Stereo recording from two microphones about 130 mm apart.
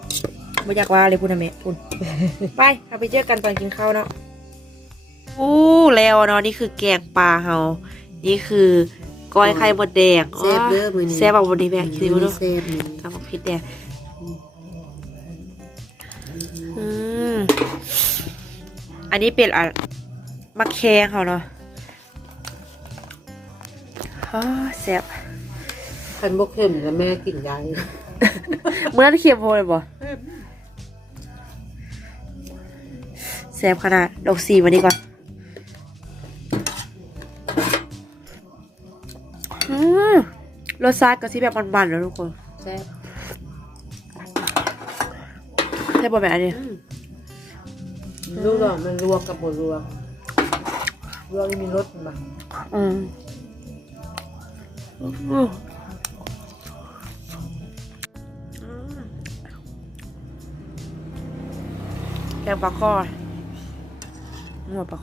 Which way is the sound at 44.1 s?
10° right (ahead or behind).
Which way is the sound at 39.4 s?
20° right (ahead or behind).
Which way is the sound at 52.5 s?
5° right (ahead or behind).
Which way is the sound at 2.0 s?
Centre (ahead or behind).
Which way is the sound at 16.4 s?
5° left (ahead or behind).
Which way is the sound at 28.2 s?
20° right (ahead or behind).